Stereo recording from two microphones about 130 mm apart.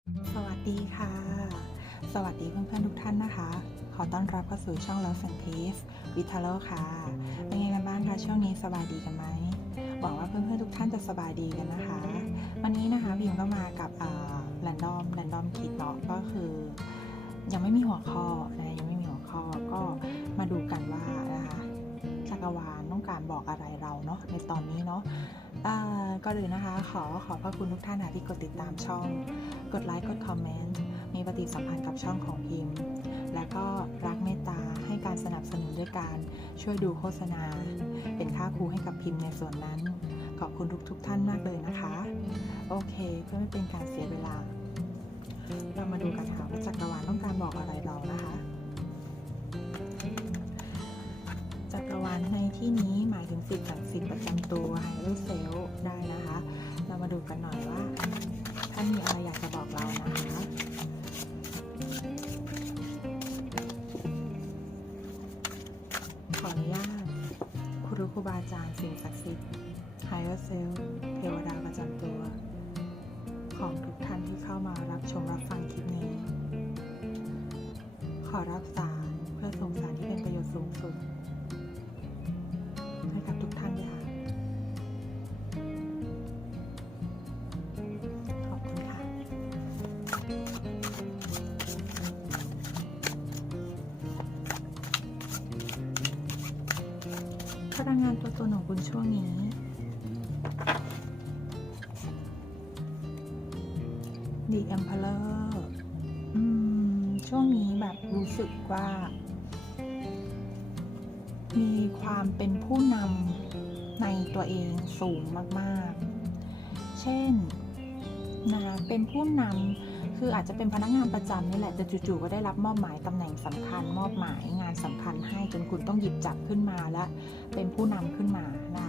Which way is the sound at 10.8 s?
30° left (ahead or behind).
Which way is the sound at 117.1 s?
30° left (ahead or behind).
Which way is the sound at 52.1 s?
25° left (ahead or behind).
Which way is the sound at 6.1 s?
30° left (ahead or behind).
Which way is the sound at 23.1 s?
30° left (ahead or behind).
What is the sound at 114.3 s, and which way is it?
Speech, 30° left (ahead or behind).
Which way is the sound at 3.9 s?
35° left (ahead or behind).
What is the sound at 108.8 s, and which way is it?
Speech, 15° left (ahead or behind).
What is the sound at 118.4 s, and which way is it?
Speech, 30° left (ahead or behind).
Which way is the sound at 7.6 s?
30° left (ahead or behind).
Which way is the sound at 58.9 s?
25° left (ahead or behind).